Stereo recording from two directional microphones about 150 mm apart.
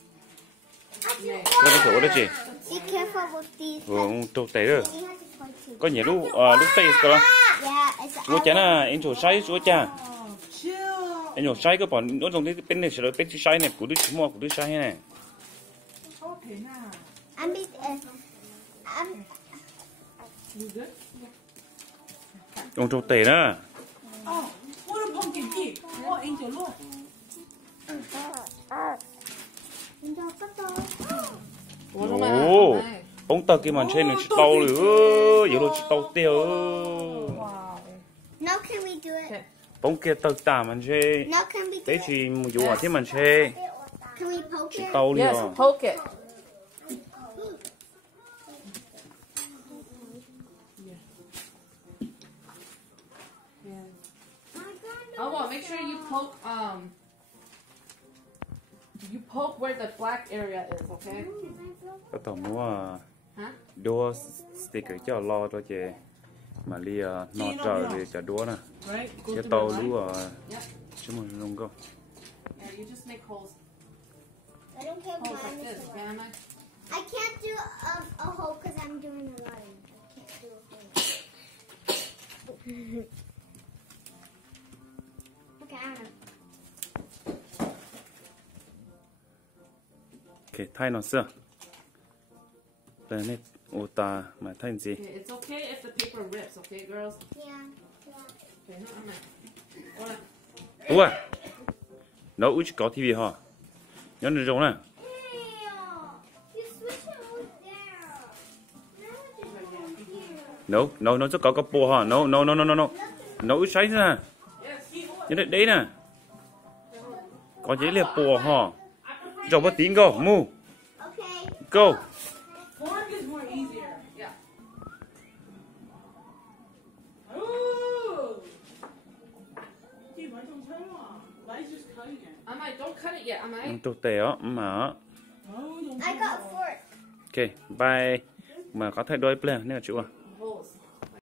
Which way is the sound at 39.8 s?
20° right (ahead or behind).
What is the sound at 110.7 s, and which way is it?
Speech, 10° right (ahead or behind).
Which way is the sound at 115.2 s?
10° right (ahead or behind).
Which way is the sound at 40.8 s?
15° left (ahead or behind).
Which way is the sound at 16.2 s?
40° right (ahead or behind).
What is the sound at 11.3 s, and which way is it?
Speech, 40° right (ahead or behind).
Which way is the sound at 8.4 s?
35° right (ahead or behind).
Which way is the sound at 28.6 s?
25° right (ahead or behind).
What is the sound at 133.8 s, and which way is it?
Speech, 15° right (ahead or behind).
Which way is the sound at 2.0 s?
15° right (ahead or behind).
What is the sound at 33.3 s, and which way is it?
Speech, 25° right (ahead or behind).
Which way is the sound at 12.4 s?
25° right (ahead or behind).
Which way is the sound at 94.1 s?
15° right (ahead or behind).